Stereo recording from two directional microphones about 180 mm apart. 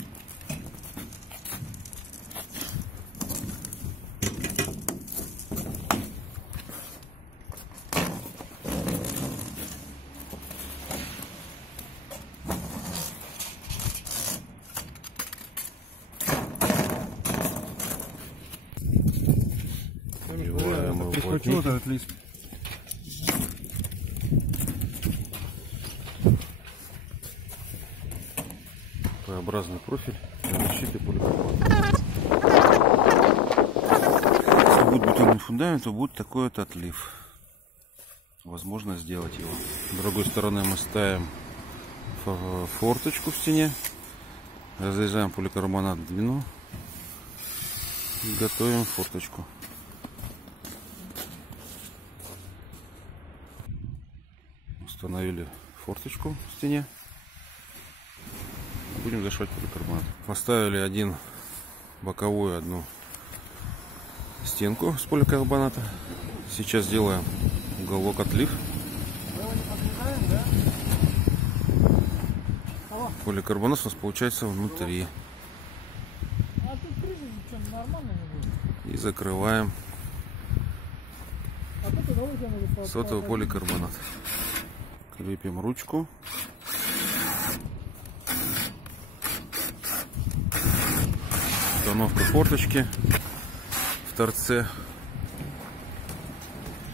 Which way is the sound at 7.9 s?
Centre (ahead or behind).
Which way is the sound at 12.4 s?
5° left (ahead or behind).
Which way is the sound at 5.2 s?
35° left (ahead or behind).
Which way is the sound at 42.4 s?
10° left (ahead or behind).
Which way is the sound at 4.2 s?
40° left (ahead or behind).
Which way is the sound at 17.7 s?
10° left (ahead or behind).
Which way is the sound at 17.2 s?
15° left (ahead or behind).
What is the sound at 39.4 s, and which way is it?
Speech, 10° left (ahead or behind).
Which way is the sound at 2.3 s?
10° right (ahead or behind).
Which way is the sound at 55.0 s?
5° left (ahead or behind).